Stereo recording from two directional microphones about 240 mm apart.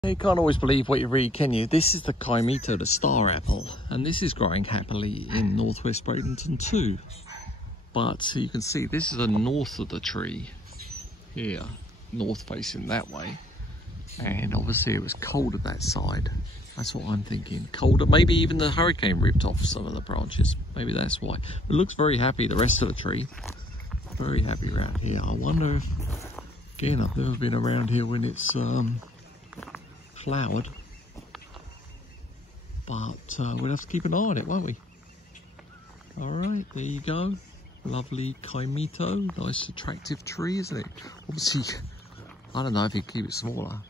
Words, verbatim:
You can't always believe what you read, can you? This is the Kaimito, the star apple, and this is growing happily in northwest Bradenton too. But you can see this is the north of the tree here, north facing that way, and obviously it was colder that side. That's what I'm thinking. Colder, maybe even the hurricane ripped off some of the branches. Maybe that's why. It looks very happy, the rest of the tree. Very happy around here. I wonder if, again, I've never been around here when it's um, flowered, but uh, we'll have to keep an eye on it, won't we? All right, there you go. Lovely Kaimito, nice attractive tree, isn't it? Obviously, I don't know if you keep it smaller.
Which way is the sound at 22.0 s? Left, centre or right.
Left.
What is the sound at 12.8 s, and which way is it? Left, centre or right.
Speech, centre.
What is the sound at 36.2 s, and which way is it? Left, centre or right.
Speech, left.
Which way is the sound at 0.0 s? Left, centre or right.
Centre.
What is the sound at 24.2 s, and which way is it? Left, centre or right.
Speech, left.